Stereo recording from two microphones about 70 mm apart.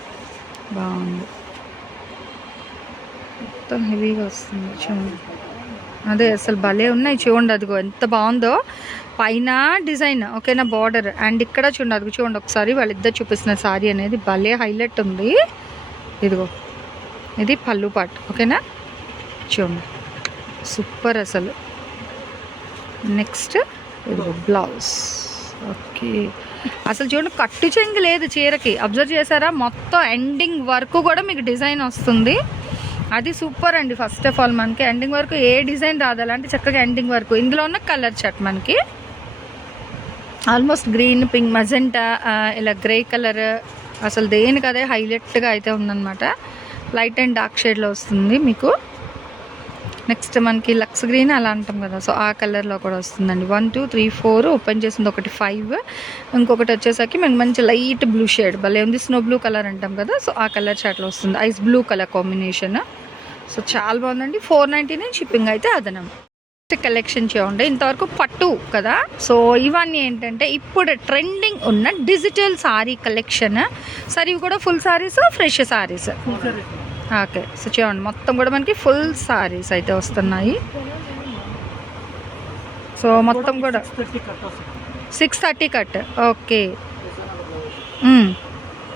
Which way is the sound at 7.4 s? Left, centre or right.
Centre.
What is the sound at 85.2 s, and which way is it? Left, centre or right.
Speech, centre.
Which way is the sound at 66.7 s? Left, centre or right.
Centre.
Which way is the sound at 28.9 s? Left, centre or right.
Left.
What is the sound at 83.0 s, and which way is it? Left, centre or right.
Speech, left.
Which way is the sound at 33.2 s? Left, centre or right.
Left.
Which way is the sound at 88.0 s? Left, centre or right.
Centre.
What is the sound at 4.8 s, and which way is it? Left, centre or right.
Speech, left.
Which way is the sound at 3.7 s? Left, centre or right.
Left.